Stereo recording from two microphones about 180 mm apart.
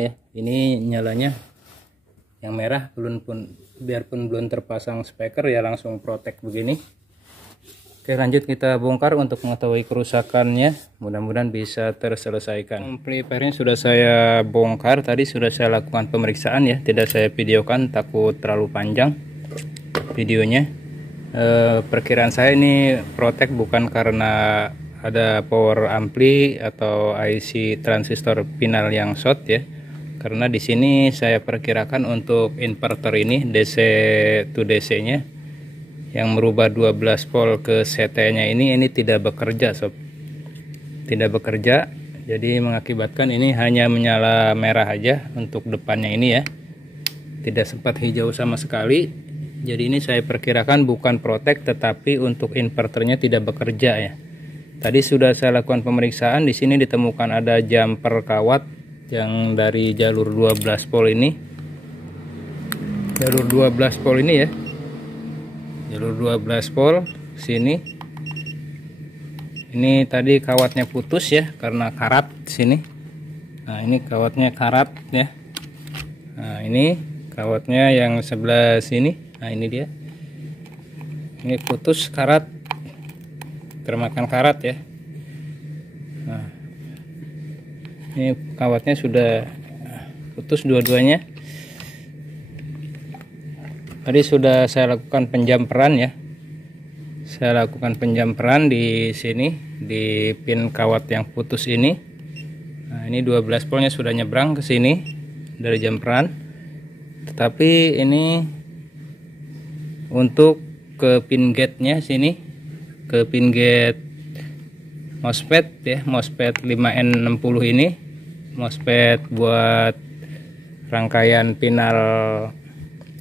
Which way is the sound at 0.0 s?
50° right (ahead or behind).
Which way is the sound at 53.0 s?
25° left (ahead or behind).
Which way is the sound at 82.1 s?
Centre (ahead or behind).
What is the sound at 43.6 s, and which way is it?
Speech, 10° left (ahead or behind).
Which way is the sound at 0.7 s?
40° right (ahead or behind).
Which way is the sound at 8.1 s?
15° right (ahead or behind).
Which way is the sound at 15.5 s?
15° left (ahead or behind).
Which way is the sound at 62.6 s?
10° left (ahead or behind).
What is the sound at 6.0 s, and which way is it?
Speech, 15° right (ahead or behind).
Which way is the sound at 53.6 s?
10° left (ahead or behind).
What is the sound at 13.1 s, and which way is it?
Speech, 25° left (ahead or behind).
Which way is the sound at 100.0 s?
10° left (ahead or behind).